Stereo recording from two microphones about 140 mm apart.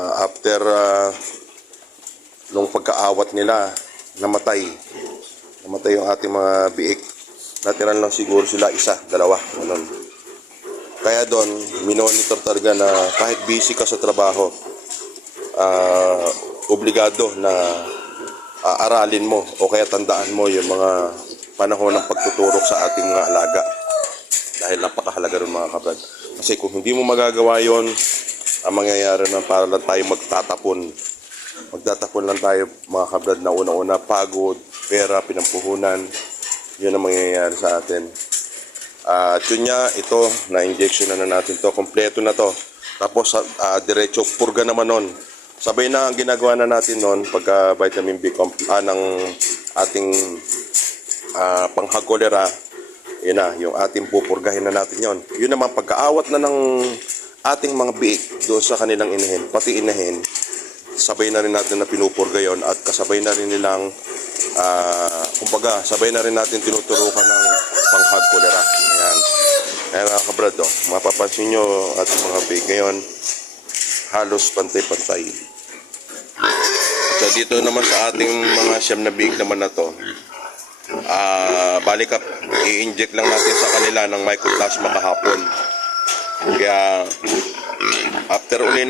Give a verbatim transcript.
Uh, after uh, nung pagkaawat nila, namatay. Namatay yung ating mga biik. Natiran lang siguro sila isa, dalawa. Ganun. Kaya doon, minonitor talaga na kahit busy ka sa trabaho, uh, obligado na uh, aralin mo o kaya tandaan mo yung mga panahon ng pagtuturok sa ating mga alaga. Dahil napakahalaga rin mga kabrad. Kasi kung hindi mo magagawa yon, ang mangyayari na para lang tayo magtatapon. Magtatapon lang tayo mga kabrad na una-una pagod, pera, pinampuhunan. Yun ang mangyayari sa atin. At uh, yun nga, ito, na-injection na, na natin to. Kompleto na to. Tapos, uh, diretso, purga naman nun. Sabay na ang ginagawa na natin nun pagka vitamin B ah, ng ating uh, panghakolera. Yun na, yung ating pupurgahin na natin yon. Yun naman, pagkaawat na ng ating mga biik doon sa kanilang inahin, pati inahin, sabay na rin natin na pinupurga yon at kasabay na rin nilang, uh, kumbaga, sabay na rin natin tinuturukan ng panghag kolera. Ayan. Ayan mga kabrad, oh, mapapansin nyo at mga biik ngayon, halos pantay-pantay. So dito naman sa ating mga siyam na biik naman na to, uh, balik up, i-inject lang natin sa kanila ng mycoplasma kahapon. Kaya after uli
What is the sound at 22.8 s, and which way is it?
Speech, 10° right (ahead or behind).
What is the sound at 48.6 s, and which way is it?
Speech, 5° left (ahead or behind).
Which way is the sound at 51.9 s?
15° right (ahead or behind).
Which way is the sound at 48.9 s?
15° right (ahead or behind).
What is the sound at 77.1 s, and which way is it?
Speech, centre (ahead or behind).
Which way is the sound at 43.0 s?
10° right (ahead or behind).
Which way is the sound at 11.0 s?
25° right (ahead or behind).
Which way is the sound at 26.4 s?
15° right (ahead or behind).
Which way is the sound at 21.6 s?
10° right (ahead or behind).